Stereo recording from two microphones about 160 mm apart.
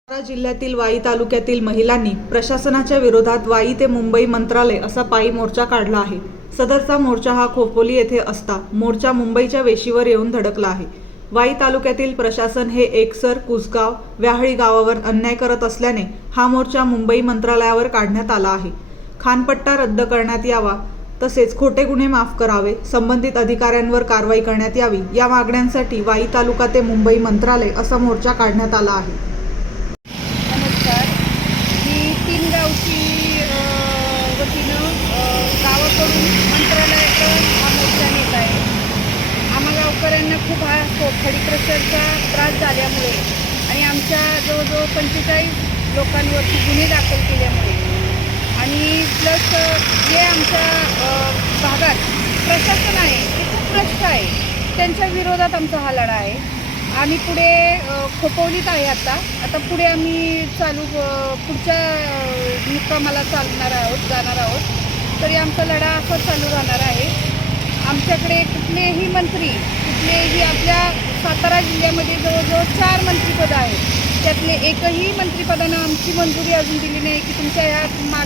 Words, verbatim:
सातारा जिल्ह्यातील वाई तालुक्यातील महिलांनी प्रशासनाच्या विरोधात वाई ते मुंबई मंत्रालय असा पायी मोर्चा काढला आहे। सदरचा मोर्चा हा खोपोली येथे असता मोर्चा मुंबईच्या वेशीवर येऊन धडकला आहे। वाई तालुक्यातील प्रशासन हे एकसर कुसगाव व्याहळी गावावर अन्याय करत असल्याने हा मोर्चा मुंबई मंत्रालयावर काढण्यात आला आहे। खानपट्टा रद्द करण्यात यावा, तसेच खोटे गुन्हे माफ करावे, संबंधित अधिकाऱ्यांवर कारवाई करण्यात यावी या मागण्यांसाठी वाई तालुका ते मुंबई मंत्रालय असा मोर्चा काढण्यात आला आहे। नमस्कार, मी तीन गावची वतीनं गावाकडून मंत्रालयाकडे हा मोर्चा नेत आहे। आम्हा गावकऱ्यांना खूप हा खडी क्रशरचा त्रास झाल्यामुळे आणि आमच्या जवळजवळ पंचेचाळीस लोकांवरती गुन्हे दाखल केल्यामुळे आणि प्लस जे आमच्या भागात प्रशासन आहे ते खूप भ्रष्ट आहे, त्यांच्या विरोधात आमचा हा लढा आहे। आम्ही पुढे खोपोलीत आहे आता आता पुढे आम्ही चालू पुढच्या मुक्कामाला चालणार आहोत जाणार आहोत तरी आमचा लढा असा चालू राहणार आहे। आमच्याकडे कुठलेही मंत्री कुठलेही आपल्या सातारा जिल्ह्यामध्ये जवळजवळ चार मंत्रिपदं आहेत, त्यातले एकही मंत्रिपदांना आमची मंजुरी अजून दिली नाही की तुमच्या ह्या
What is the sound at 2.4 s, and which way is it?
A woman's voice, 15° right (ahead or behind).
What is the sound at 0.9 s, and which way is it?
A woman's voice, 40° left (ahead or behind).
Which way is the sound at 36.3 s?
90° left.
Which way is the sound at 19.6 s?
15° right (ahead or behind).